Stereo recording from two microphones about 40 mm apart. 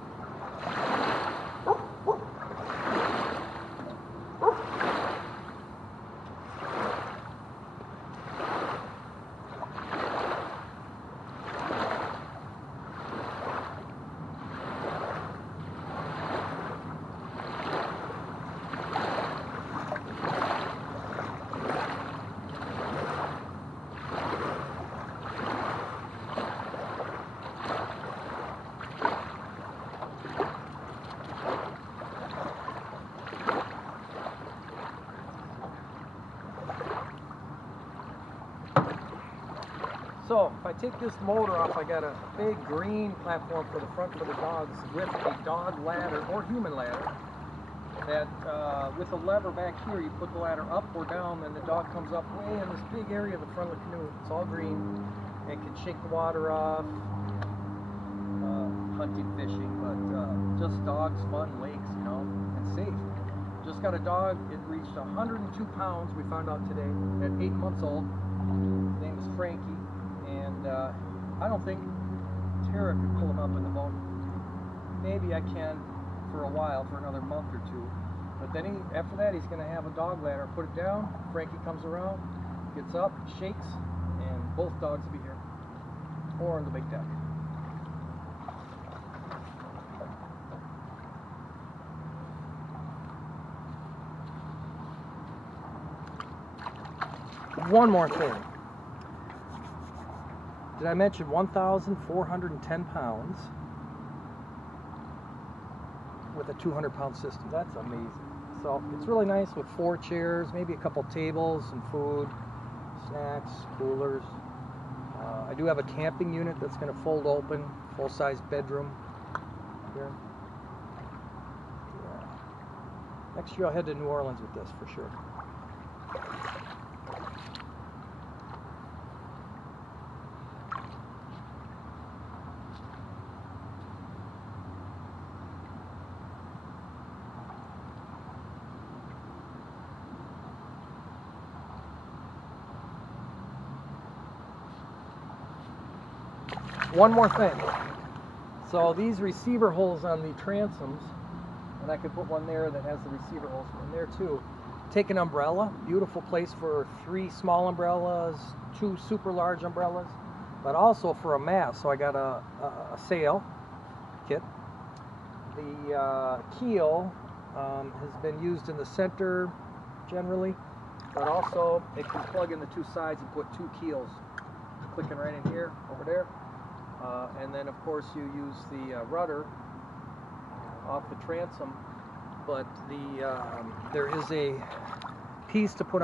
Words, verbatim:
So if I take this motor off, I got a big green platform for the front for the dogs with a dog ladder or human ladder. That uh, with a lever back here, you put the ladder up or down, and the dog comes up way in this big area of the front of the canoe. It's all green and can shake the water off. Uh, hunting, fishing, but uh, just dogs, fun, lakes, you know, and safe. Just got a dog. It reached one hundred two pounds. We found out today at eight months old. His name is Frankie. And uh, I don't think Tara could pull him up in the boat. Maybe I can for a while, for another month or two. But then he, after that, he's going to have a dog ladder. Put it down. Frankie comes around, gets up, shakes, and both dogs will be here. Or on the big deck. One more thing. Did I mention one thousand four hundred ten pounds with a two hundred pound system? That's amazing. So it's really nice with four chairs, maybe a couple tables, some food, snacks, coolers. Uh, I do have a camping unit that's going to fold open, full-size bedroom here. Yeah. Next year I'll head to New Orleans with this for sure. One more thing. So these receiver holes on the transoms, and I could put one there that has the receiver holes in there too. Take an umbrella, beautiful place for three small umbrellas, two super large umbrellas, but also for a mast. So I got a, a, a sail kit. The uh, keel um, has been used in the center generally, but also it can plug in the two sides and put two keels, clicking right in here, over there. Uh, and then, of course, you use the uh, rudder off the transom, but the um, there is a piece to put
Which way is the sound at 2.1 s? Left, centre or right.
Right.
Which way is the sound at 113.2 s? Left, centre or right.
Centre.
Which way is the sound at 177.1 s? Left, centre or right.
Centre.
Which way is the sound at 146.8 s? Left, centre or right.
Centre.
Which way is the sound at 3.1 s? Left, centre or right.
Centre.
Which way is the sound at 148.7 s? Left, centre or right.
Centre.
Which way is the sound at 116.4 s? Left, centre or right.
Centre.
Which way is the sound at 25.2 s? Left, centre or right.
Centre.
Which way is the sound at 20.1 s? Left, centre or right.
Centre.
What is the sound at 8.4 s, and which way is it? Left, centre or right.
Boat, centre.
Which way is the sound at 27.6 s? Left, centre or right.
Centre.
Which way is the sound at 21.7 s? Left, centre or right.
Centre.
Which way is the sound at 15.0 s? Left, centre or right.
Centre.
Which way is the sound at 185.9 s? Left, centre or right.
Centre.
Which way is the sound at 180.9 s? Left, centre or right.
Centre.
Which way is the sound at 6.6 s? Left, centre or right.
Centre.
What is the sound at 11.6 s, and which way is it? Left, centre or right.
Boat, centre.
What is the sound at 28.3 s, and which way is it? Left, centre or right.
Boat, centre.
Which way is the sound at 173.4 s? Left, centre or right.
Centre.